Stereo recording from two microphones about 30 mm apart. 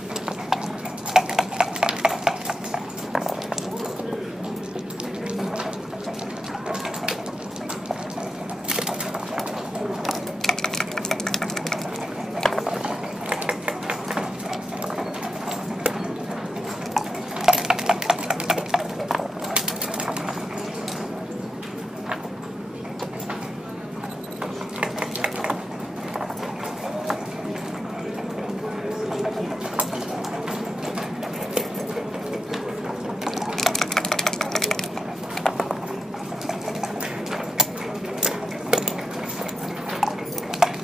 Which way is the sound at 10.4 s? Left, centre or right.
Centre.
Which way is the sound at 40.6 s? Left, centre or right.
Centre.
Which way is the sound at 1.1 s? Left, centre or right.
Right.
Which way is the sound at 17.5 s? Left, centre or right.
Centre.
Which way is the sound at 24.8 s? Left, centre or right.
Right.